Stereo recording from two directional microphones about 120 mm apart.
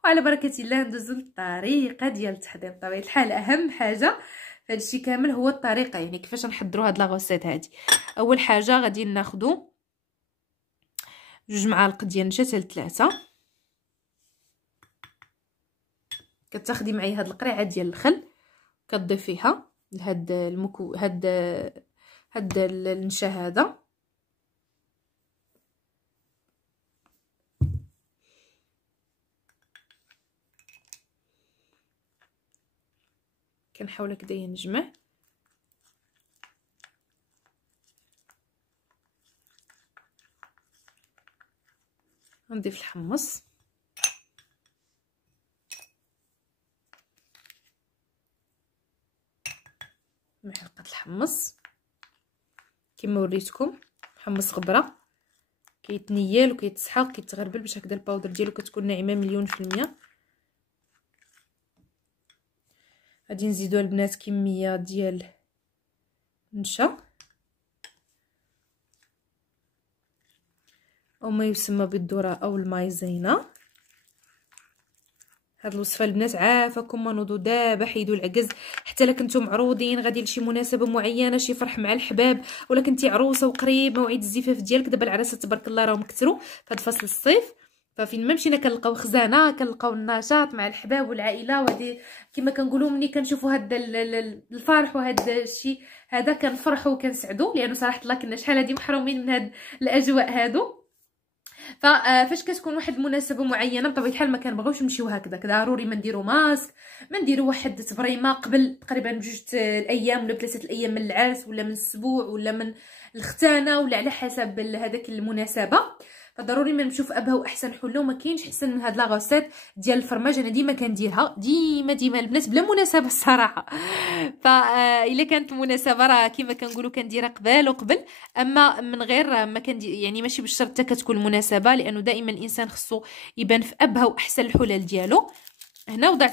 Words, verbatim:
وعلى بركه الله ندوزو للطريقه ديال التحضير. بطبيعه الحال اهم حاجه في هادشي كامل هو الطريقه، يعني كيفاش نحضروا هاد لاغوسيت هادي. اول حاجه غادي ناخذوا جوج معالق ديال النشا حتى لثلاثه. كتاخدي معايا هاد القريعه ديال الخل كتضيفيها لهاد المكو هاد هاد النشا هذا، كنحاول هكذايا نجمع نضيف الحمص معلقه الحمص كما وريتكم، حمص غبره كيتنيال وكيتسحق وكيتغربل باش هكذا الباودر ديالو كتكون ناعمه مليون في المية. غادي نزيدو البنات كميه ديال النشا او ما يسمى بالذره او المايزينا. هاد الوصفه البنات عافاكم ما نوضوا دابا حيدوا العجز، حتى الا كنتو معروضين غادي لشي مناسبه معينه، شي فرح مع الحباب، ولا كنتي عروسه وقريب موعد الزفاف ديالك. دابا العراسات تبارك الله راهم كثروا في هاد فصل الصيف، ففين ما مشينا كنلقاو خزانه، كنلقاو النشاط مع الحباب والعائله. وهذه كما كنقولوا ملي كنشوفوا هذا الفرح وهذا الشيء هذا كنفرحوا وكنسعدوا، لانه صراحه الله كنا شحال هذه محرومين من هاد الاجواء هادو. فاش كتكون واحد المناسبه معينه بطبيعه الحال ما كنبغيوش نمشيو هكذا، ضروري ما نديرو ماسك، ما نديرو واحد تبريمه قبل تقريبا بجوج الايام ولا بثلاثه الايام من العرس ولا من السبوع ولا من الختانه ولا على حسب هذاك المناسبه. فضروري ما نمشيو في ابها واحسن حله، وما كاينش احسن من هاد لاغوسيت ديال الفرماج. انا ديما كنديرها ديما ديما البنات بلا مناسبه الصراحه. فاذا كانت المناسبه راه كيما كنقولوا كنديرها قبل وقبل، اما من غير ما كندير يعني ماشي بالشرط حتى كتكون المناسبه، لانه دائما الانسان خصو يبان في ابها واحسن الحلل ديالو. هنا وضعت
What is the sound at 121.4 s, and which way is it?
A woman's voice, 40° left (ahead or behind).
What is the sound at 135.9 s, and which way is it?
Speech, 70° left (ahead or behind).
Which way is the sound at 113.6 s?
20° left (ahead or behind).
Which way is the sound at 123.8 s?
45° left (ahead or behind).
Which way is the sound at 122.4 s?
30° left (ahead or behind).